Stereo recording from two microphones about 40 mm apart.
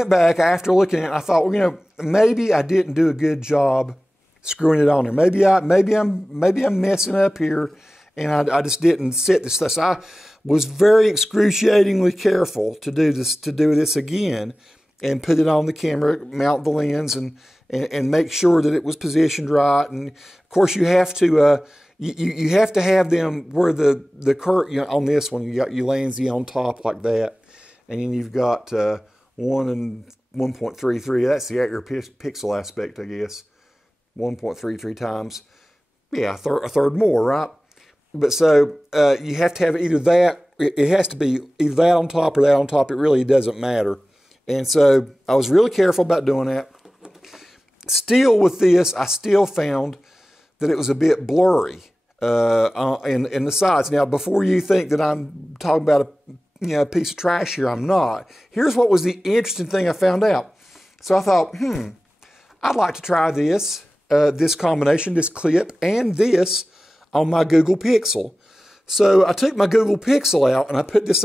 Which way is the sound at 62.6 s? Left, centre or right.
Centre.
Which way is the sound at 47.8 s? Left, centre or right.
Centre.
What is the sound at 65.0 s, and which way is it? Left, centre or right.
Speech, right.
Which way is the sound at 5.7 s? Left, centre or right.
Centre.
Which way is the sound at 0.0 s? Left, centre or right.
Centre.